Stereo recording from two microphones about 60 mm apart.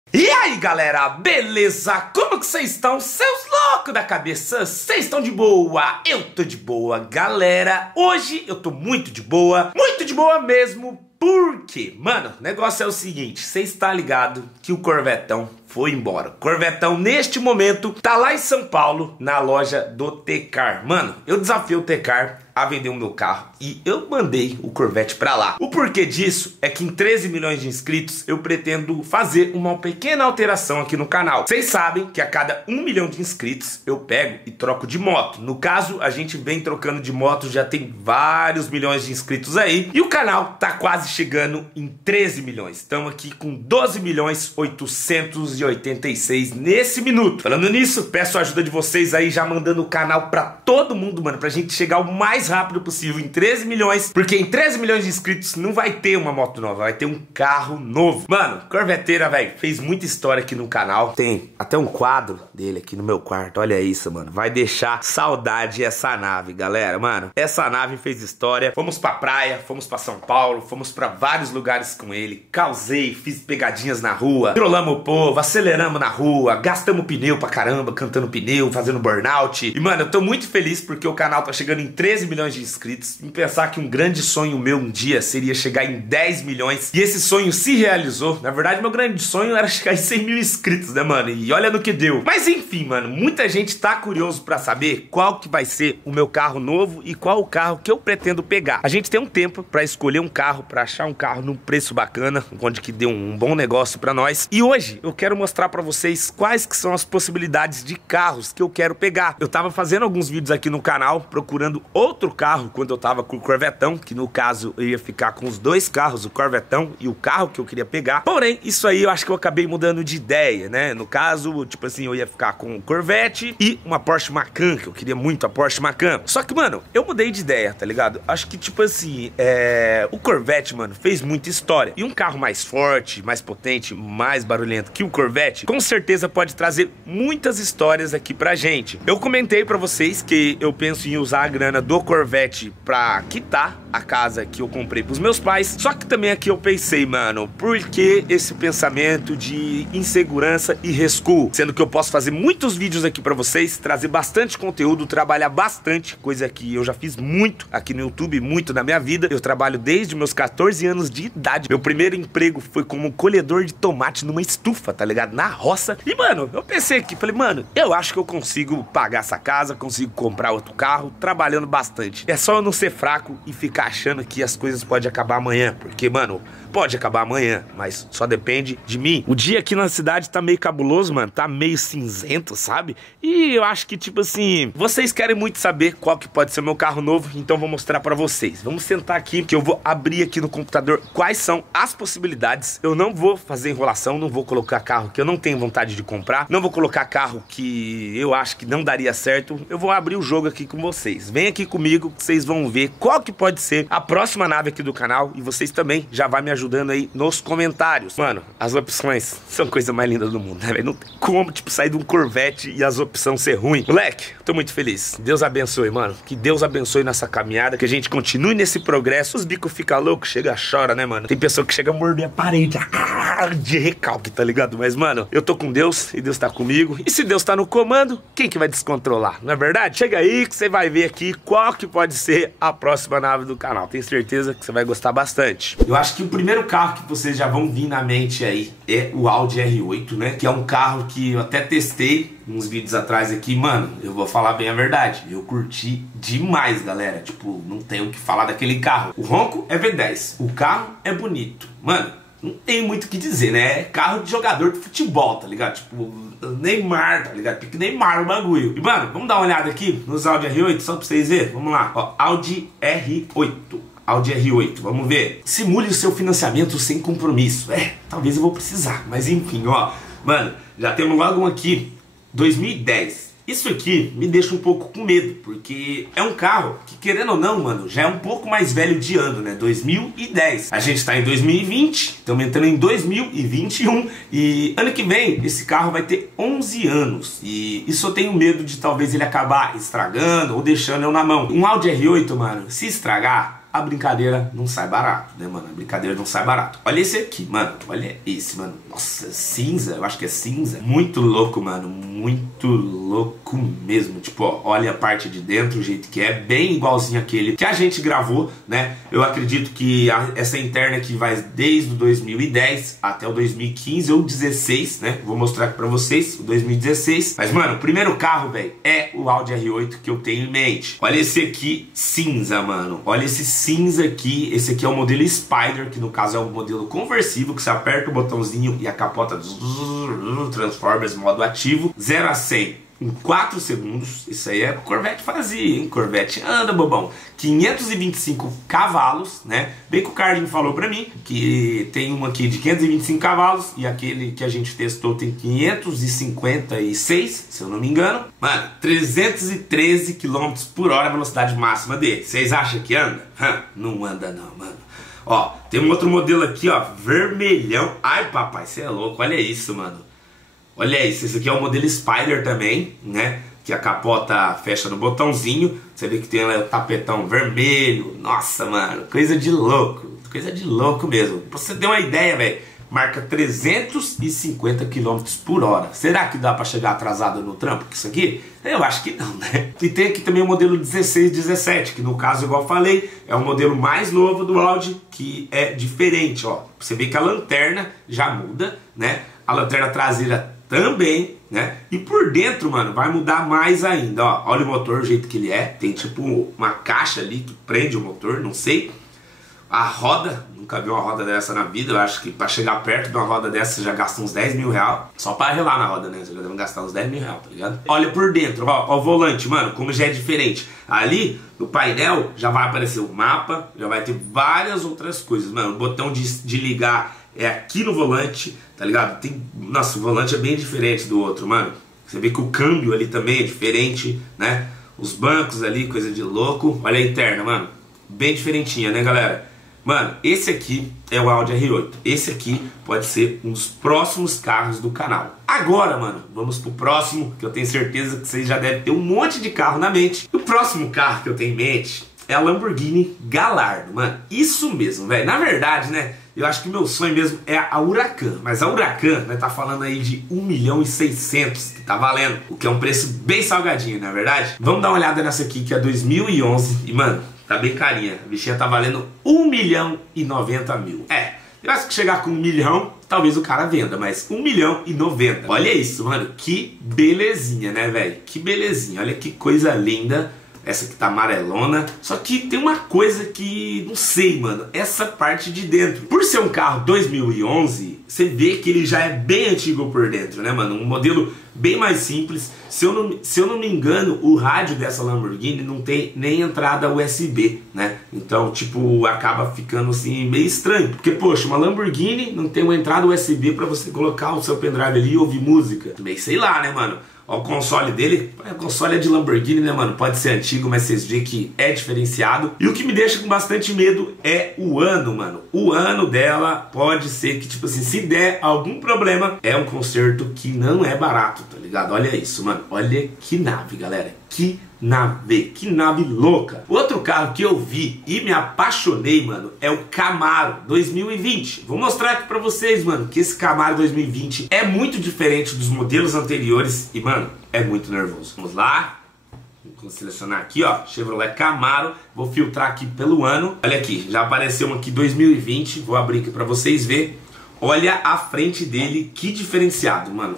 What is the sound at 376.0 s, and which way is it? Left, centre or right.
Speech, centre.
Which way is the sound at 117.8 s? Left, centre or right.
Centre.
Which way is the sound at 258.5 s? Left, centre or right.
Centre.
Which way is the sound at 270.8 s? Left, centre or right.
Centre.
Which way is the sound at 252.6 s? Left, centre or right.
Centre.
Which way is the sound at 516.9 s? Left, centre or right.
Centre.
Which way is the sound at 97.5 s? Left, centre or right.
Centre.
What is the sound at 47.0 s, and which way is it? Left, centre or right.
Speech, centre.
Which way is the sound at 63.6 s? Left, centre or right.
Centre.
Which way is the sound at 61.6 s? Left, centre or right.
Right.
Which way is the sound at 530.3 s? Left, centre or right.
Centre.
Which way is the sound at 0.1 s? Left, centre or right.
Centre.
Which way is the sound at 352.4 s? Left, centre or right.
Centre.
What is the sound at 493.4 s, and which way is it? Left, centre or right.
Speech, centre.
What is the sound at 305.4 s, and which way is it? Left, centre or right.
Speech, centre.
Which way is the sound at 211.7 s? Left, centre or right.
Centre.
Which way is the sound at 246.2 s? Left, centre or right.
Centre.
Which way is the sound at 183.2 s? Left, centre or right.
Centre.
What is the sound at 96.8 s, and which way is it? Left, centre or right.
Speech, centre.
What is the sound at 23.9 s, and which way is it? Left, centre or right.
Speech, centre.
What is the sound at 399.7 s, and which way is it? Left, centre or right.
Speech, centre.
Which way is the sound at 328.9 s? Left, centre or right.
Centre.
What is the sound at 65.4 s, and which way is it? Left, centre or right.
Speech, centre.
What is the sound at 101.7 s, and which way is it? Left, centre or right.
Speech, centre.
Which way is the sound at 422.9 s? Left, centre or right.
Centre.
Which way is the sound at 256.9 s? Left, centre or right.
Centre.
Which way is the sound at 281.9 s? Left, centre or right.
Centre.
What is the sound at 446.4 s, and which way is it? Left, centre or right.
Speech, centre.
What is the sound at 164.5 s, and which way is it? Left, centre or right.
Speech, centre.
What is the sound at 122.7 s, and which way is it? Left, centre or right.
Speech, centre.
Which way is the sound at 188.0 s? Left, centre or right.
Centre.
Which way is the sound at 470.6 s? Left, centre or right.
Centre.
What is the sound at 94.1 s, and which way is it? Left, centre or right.
Speech, centre.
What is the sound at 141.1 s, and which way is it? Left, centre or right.
Speech, centre.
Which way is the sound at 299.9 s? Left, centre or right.
Centre.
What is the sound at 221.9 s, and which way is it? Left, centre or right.
Speech, centre.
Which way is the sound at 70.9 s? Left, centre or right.
Centre.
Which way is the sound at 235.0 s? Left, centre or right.
Centre.